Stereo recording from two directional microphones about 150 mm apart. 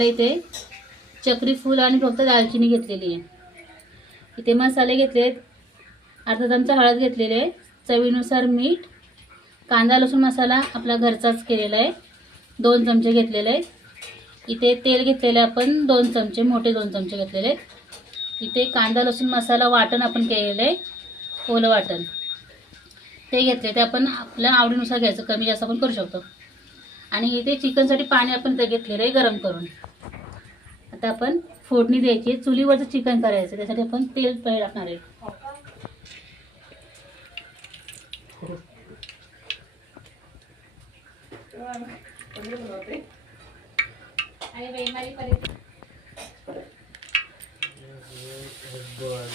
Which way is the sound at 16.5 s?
30° right (ahead or behind).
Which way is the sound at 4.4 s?
40° right (ahead or behind).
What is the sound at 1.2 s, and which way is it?
A woman's voice, 25° right (ahead or behind).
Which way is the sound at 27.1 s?
20° right (ahead or behind).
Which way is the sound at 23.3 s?
20° right (ahead or behind).